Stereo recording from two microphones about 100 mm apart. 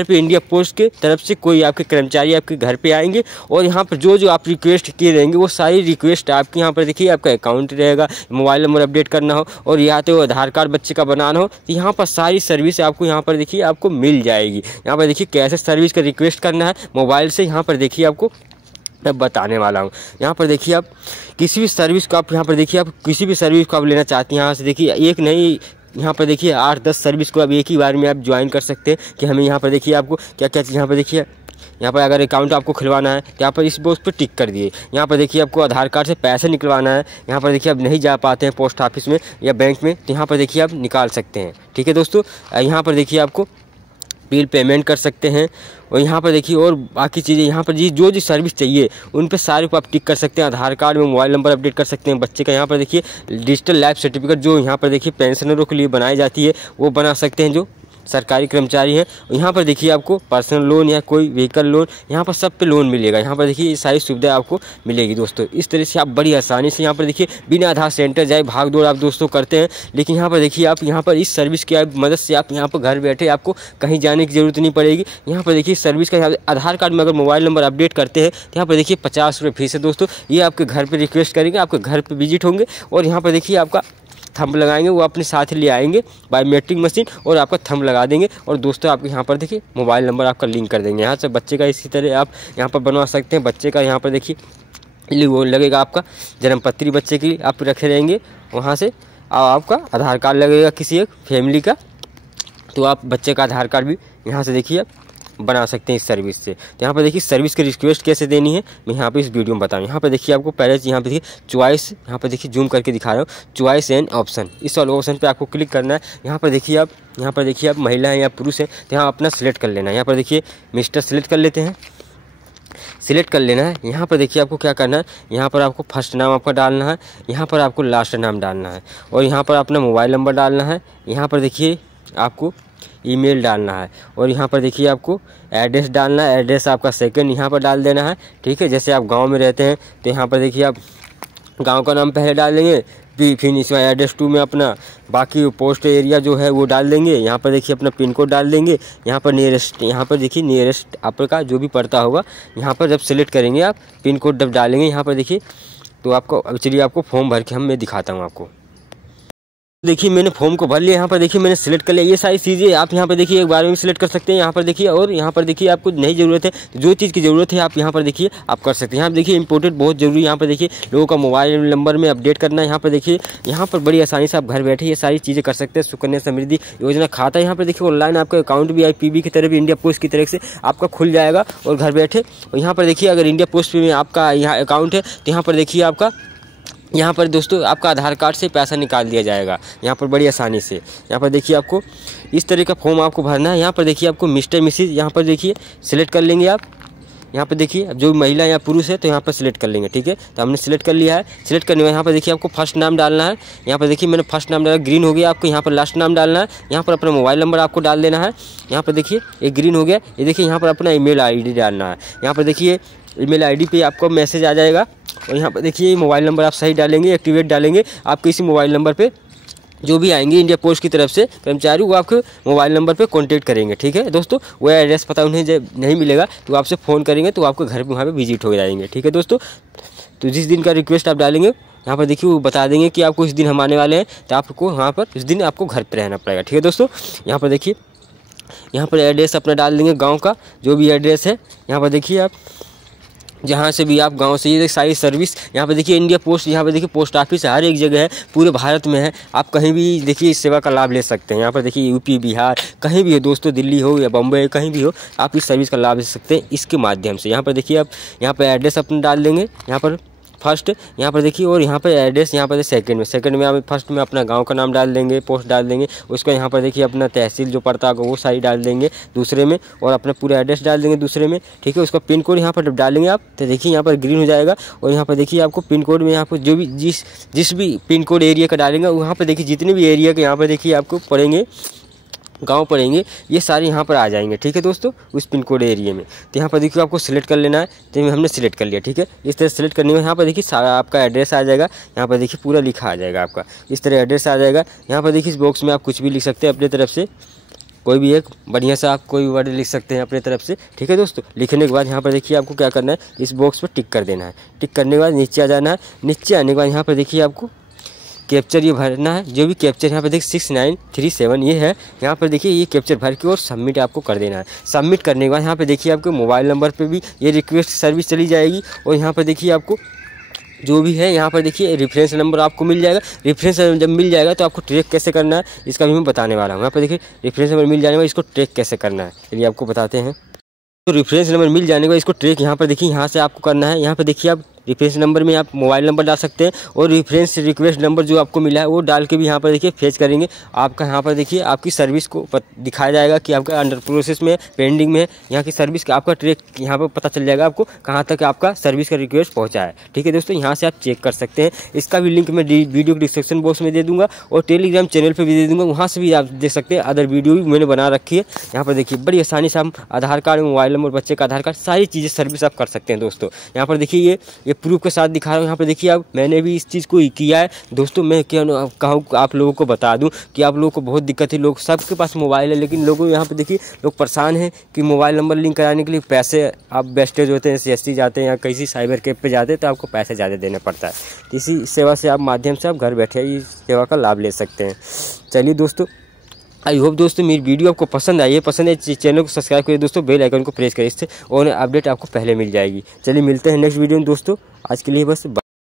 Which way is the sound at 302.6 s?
25° right (ahead or behind).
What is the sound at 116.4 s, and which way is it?
Speech, 20° right (ahead or behind).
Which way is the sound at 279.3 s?
10° right (ahead or behind).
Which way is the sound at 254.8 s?
15° right (ahead or behind).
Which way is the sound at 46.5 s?
10° right (ahead or behind).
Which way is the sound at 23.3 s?
20° right (ahead or behind).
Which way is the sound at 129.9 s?
10° right (ahead or behind).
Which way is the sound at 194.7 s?
20° right (ahead or behind).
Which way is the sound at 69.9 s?
10° right (ahead or behind).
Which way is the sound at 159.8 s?
15° right (ahead or behind).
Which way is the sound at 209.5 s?
10° right (ahead or behind).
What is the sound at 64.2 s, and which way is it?
Speech, 20° right (ahead or behind).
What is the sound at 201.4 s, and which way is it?
Speech, 10° right (ahead or behind).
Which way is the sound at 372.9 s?
35° right (ahead or behind).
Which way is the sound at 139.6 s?
20° right (ahead or behind).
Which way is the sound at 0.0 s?
10° right (ahead or behind).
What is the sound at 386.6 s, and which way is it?
Speech, 5° right (ahead or behind).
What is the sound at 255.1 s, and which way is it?
Speech, 25° right (ahead or behind).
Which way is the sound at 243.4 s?
10° right (ahead or behind).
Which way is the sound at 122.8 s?
15° right (ahead or behind).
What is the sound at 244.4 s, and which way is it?
Speech, centre (ahead or behind).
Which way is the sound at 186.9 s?
5° right (ahead or behind).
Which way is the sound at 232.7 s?
5° right (ahead or behind).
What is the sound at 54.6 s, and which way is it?
Speech, 20° right (ahead or behind).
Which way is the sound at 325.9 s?
15° right (ahead or behind).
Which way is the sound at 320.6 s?
10° right (ahead or behind).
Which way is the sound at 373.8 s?
10° right (ahead or behind).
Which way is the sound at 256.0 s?
5° right (ahead or behind).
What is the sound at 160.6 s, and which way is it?
Speech, 20° right (ahead or behind).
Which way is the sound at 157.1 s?
Centre (ahead or behind).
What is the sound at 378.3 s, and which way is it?
Speech, 10° right (ahead or behind).